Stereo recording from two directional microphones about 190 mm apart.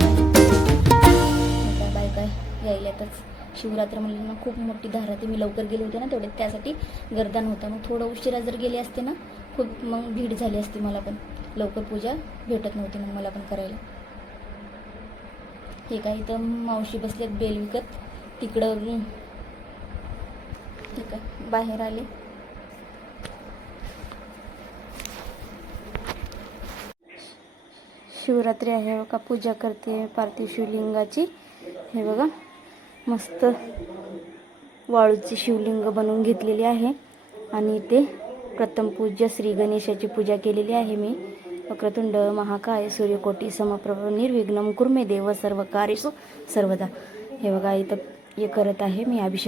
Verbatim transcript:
आता बायका यायला तर शिवरात्र म्हणलं ना खूप मोठी धाराती. मी लवकर गेले होते ना तेवढे त्यासाठी गर्दन होता. मग थोडं उशिरा जर गेले असते ना खूप मग भीड झाली असती. मला पण लवकर पूजा भेटत नव्हती मग मला पण करायला. हे काही तर मावशी बसलेत बेल विकत तिकडं. ठीक आहे बाहेर आले. शिवरात्री आहे का पूजा करते पार्थिव शिवलिंगाची. हे बघा मस्त वाळूची शिवलिंग बनवून घेतलेली आहे आणि ते प्रथम पूज्य श्री गणेशाची पूजा केलेली आहे मी. वक्रतुंड महाकाय सूर्यकोटी समप्रभ निर्विघ्नं कुर्मे देव सर्व कार्येषु सर्वदा. हे बघा इथं हे करत आहे मी अभिषेक.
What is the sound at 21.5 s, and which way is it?
A woman's voice, 20° left (ahead or behind).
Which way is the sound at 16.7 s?
30° left (ahead or behind).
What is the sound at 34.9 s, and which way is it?
A woman's voice, 10° right (ahead or behind).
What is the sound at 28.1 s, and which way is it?
Speech, 20° right (ahead or behind).